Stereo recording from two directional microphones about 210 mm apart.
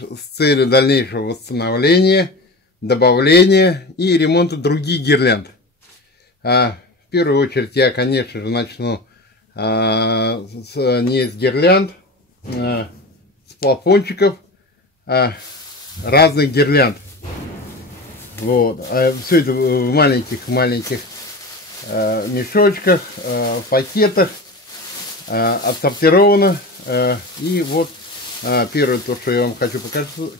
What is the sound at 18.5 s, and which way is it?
Speech, 45° left (ahead or behind).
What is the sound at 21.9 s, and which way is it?
Speech, 45° left (ahead or behind).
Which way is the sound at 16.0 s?
50° left (ahead or behind).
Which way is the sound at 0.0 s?
50° left (ahead or behind).